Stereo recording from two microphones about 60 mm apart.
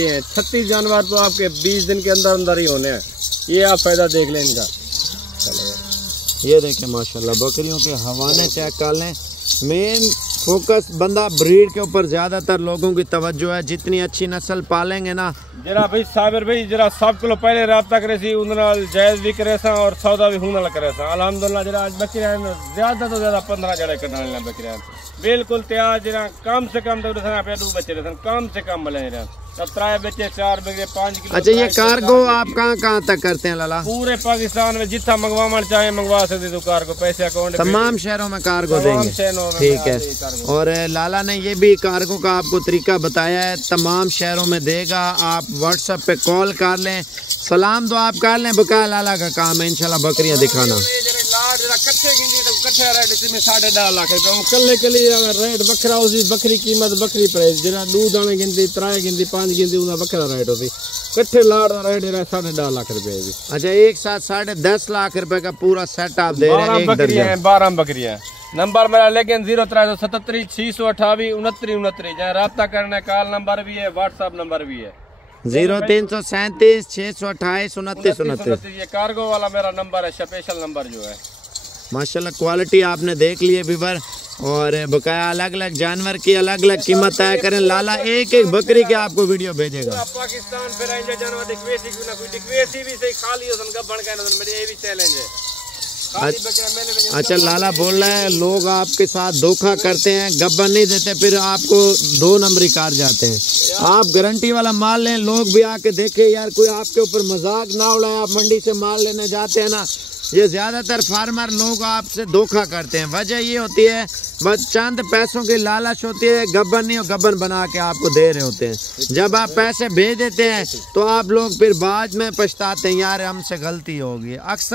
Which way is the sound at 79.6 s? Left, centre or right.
Right.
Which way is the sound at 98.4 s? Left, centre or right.
Right.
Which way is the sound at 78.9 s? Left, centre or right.
Right.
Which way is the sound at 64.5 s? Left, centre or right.
Centre.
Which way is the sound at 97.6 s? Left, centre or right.
Right.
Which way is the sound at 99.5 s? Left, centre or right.
Centre.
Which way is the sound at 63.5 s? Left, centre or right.
Right.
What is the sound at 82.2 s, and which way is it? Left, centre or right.
Speech, centre.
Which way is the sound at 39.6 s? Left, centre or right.
Centre.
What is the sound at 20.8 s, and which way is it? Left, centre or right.
Speech, centre.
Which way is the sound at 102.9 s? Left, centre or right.
Right.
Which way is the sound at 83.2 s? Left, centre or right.
Centre.